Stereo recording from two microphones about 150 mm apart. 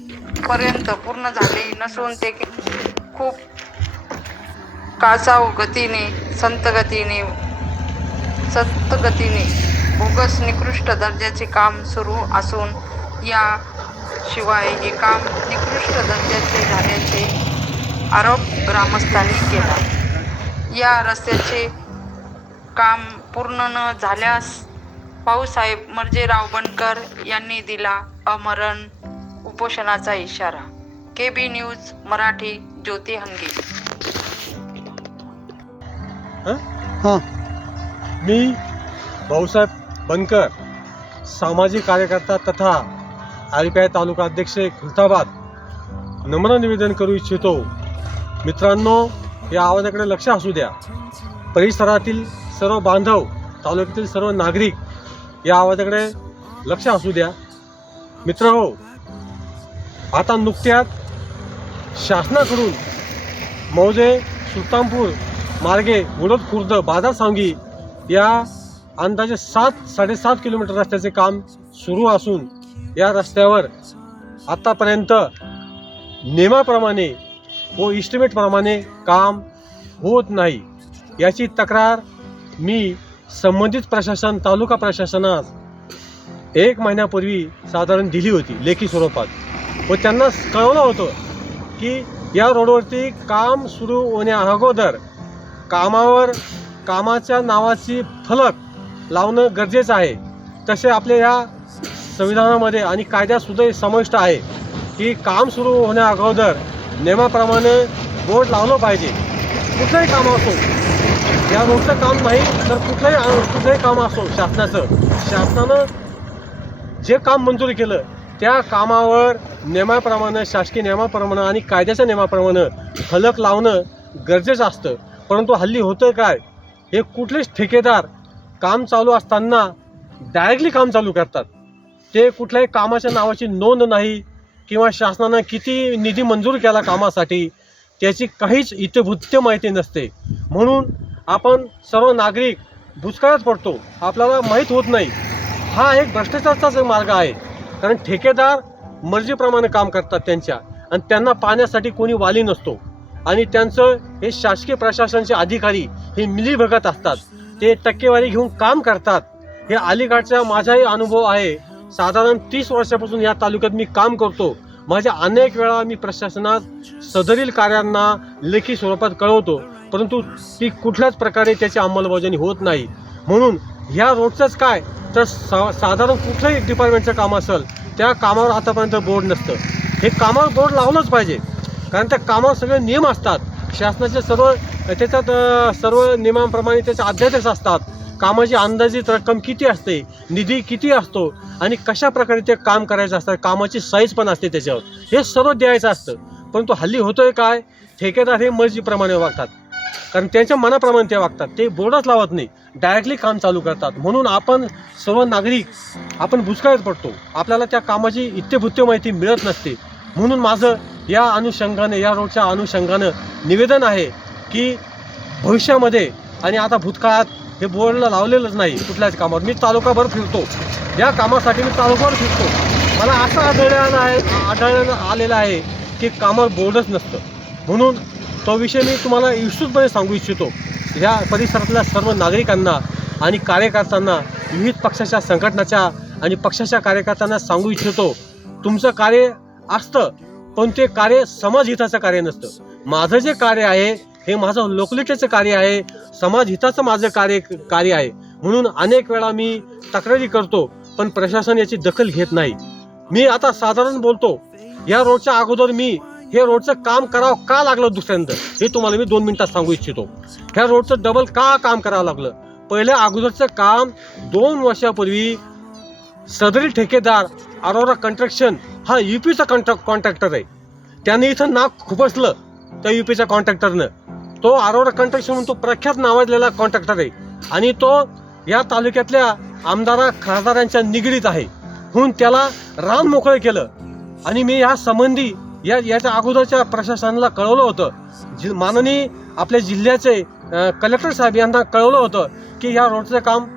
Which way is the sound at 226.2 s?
Centre (ahead or behind).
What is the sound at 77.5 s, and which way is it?
Music, 20° right (ahead or behind).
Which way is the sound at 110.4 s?
75° left (ahead or behind).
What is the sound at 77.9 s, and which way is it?
Speech, 5° left (ahead or behind).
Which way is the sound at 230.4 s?
90° left.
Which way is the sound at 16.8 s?
75° left (ahead or behind).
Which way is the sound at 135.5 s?
Centre (ahead or behind).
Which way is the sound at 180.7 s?
Centre (ahead or behind).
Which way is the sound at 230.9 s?
Centre (ahead or behind).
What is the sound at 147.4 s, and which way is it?
Boat, 5° right (ahead or behind).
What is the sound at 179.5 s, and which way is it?
Speech, 90° left.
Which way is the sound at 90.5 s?
Centre (ahead or behind).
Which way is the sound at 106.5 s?
35° left (ahead or behind).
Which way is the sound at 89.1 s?
50° left (ahead or behind).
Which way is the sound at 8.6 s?
40° left (ahead or behind).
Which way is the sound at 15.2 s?
20° left (ahead or behind).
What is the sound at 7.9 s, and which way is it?
Boat, 30° left (ahead or behind).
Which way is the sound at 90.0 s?
Centre (ahead or behind).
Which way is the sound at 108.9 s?
50° left (ahead or behind).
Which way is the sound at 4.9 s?
Centre (ahead or behind).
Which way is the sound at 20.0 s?
90° right.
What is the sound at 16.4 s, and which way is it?
Speech, 45° left (ahead or behind).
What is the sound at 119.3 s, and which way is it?
Speech, 15° left (ahead or behind).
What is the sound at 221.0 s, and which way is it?
Speech, centre (ahead or behind).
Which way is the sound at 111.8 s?
Centre (ahead or behind).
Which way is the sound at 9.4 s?
80° left.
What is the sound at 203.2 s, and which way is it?
Speech, centre (ahead or behind).